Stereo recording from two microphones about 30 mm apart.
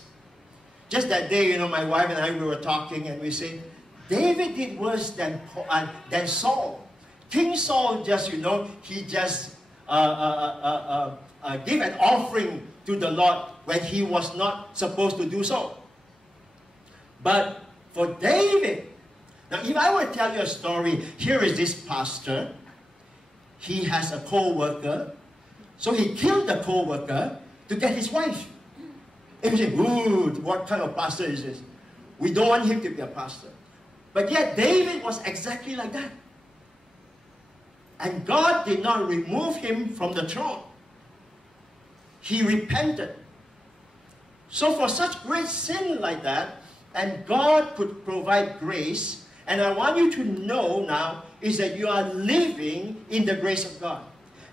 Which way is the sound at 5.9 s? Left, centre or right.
Right.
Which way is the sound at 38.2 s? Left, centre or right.
Right.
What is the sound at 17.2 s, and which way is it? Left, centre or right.
A man's voice, right.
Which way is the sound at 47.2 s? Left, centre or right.
Right.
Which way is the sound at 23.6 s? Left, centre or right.
Right.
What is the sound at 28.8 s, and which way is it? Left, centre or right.
Owl, centre.